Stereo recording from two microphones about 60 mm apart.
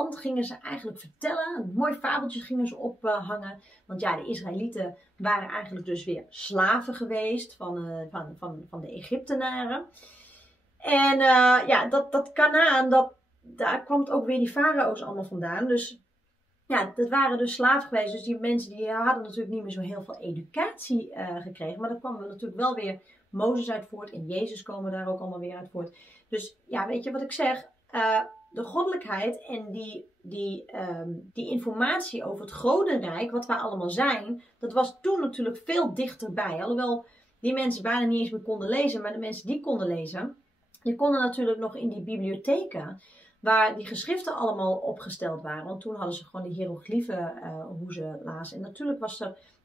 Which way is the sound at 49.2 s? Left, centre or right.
Centre.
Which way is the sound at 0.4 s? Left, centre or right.
Left.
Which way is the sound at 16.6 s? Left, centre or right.
Left.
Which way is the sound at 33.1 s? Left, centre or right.
Centre.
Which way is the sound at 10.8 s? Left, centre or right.
Left.